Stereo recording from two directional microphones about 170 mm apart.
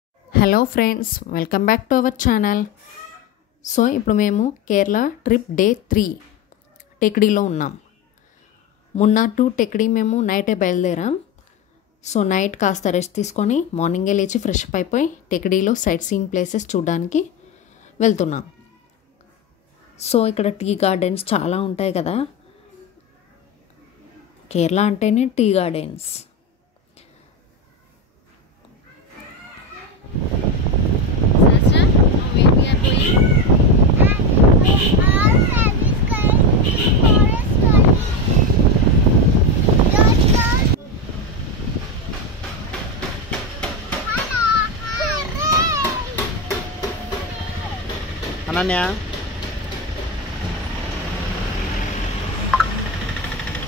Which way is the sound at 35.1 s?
10° right (ahead or behind).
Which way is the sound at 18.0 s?
45° left (ahead or behind).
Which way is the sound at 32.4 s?
90° left.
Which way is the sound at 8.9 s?
45° left (ahead or behind).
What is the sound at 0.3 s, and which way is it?
A woman's voice, 60° left (ahead or behind).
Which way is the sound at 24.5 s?
40° left (ahead or behind).